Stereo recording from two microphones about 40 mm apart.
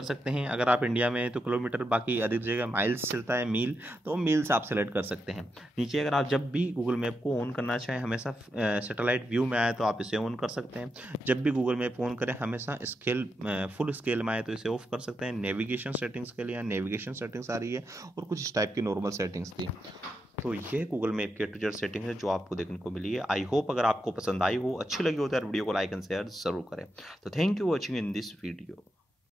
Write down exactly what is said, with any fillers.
सकते हैं। अगर आप इंडिया में हैं तो किलोमीटर, बाकी अधिक जगह माइल्स चलता है, मील, तो मील्स आप सेलेक्ट कर सकते हैं। नीचे अगर आप जब भी गूगल मैप को ऑन करना चाहें, हमेशा सैटेलाइट व्यू में आए तो आप इसे ऑन कर सकते हैं। जब भी गूगल मैप ऑन करें हमेशा स्केल फुल स्केल में आए तो इसे ऑफ कर सकते हैं। नेविगेशन सेटिंग्स के लिए नेविगेशन सेटिंग्स आ रही है और कुछ इस टाइप की नॉर्मल सेटिंग्स थी। तो ये गूगल मैप की ए टू जेड सेटिंग है जो आपको देखने को मिली है। आई होप अगर आपको पसंद आई हो, अच्छी लगी हो तो यार वीडियो को लाइक एंड शेयर जरूर करें। तो thank you watching in this video.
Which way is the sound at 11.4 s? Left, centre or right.
Right.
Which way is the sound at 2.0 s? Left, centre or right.
Right.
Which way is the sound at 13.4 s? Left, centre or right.
Right.